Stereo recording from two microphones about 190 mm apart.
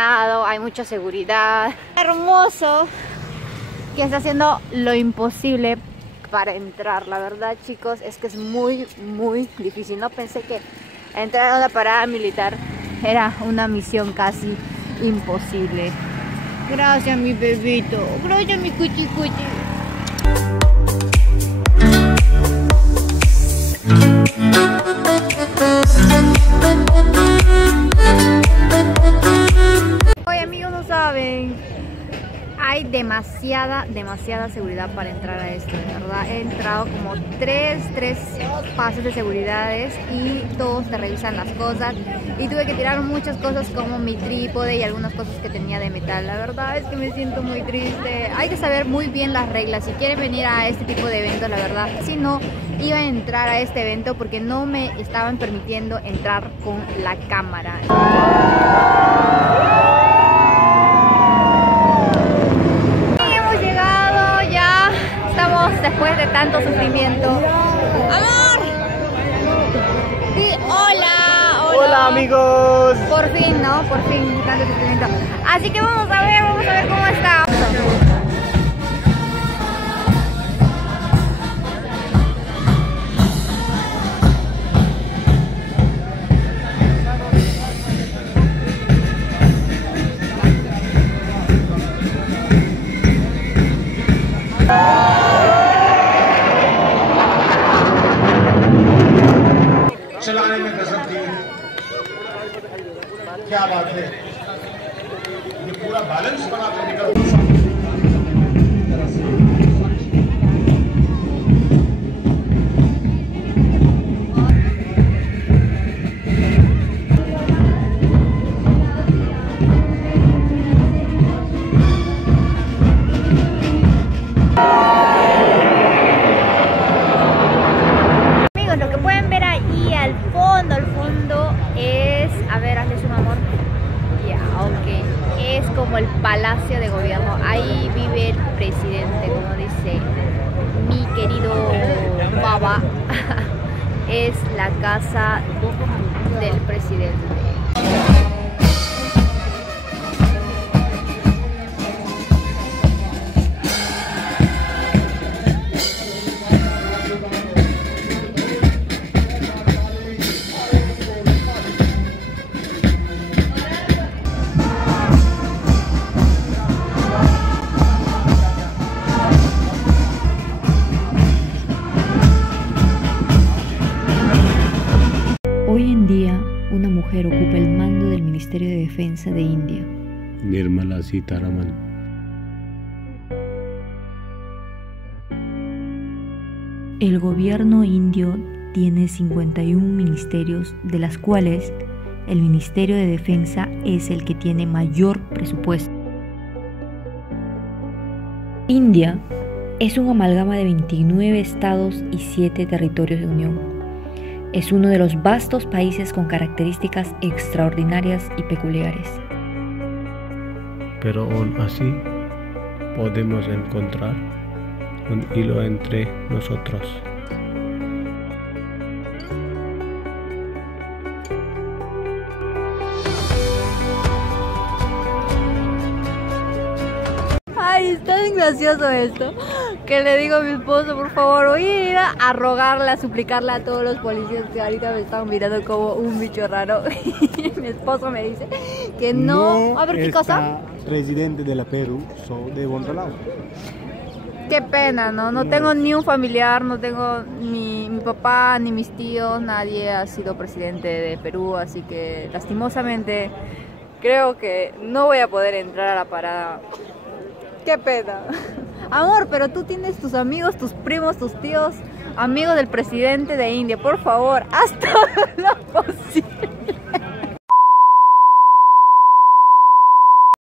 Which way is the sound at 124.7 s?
15° right (ahead or behind).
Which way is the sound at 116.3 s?
55° left (ahead or behind).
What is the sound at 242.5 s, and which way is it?
Speech, 15° left (ahead or behind).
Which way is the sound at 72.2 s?
5° left (ahead or behind).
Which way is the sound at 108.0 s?
50° left (ahead or behind).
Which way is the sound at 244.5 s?
15° left (ahead or behind).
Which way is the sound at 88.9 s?
60° left (ahead or behind).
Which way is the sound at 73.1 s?
25° left (ahead or behind).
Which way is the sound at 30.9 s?
10° left (ahead or behind).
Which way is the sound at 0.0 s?
5° right (ahead or behind).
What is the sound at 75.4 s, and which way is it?
Speech, 5° left (ahead or behind).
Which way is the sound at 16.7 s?
40° right (ahead or behind).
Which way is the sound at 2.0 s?
30° right (ahead or behind).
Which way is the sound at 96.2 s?
45° left (ahead or behind).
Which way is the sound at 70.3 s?
20° left (ahead or behind).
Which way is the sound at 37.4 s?
10° left (ahead or behind).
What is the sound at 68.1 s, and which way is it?
Music, 30° left (ahead or behind).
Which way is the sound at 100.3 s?
60° left (ahead or behind).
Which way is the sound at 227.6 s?
10° left (ahead or behind).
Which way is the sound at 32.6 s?
10° left (ahead or behind).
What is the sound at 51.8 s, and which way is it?
A woman's voice, 20° left (ahead or behind).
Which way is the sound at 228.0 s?
25° left (ahead or behind).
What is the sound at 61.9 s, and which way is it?
Vehicle, 5° left (ahead or behind).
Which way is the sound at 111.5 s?
45° right (ahead or behind).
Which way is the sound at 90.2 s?
65° left (ahead or behind).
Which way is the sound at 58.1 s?
10° left (ahead or behind).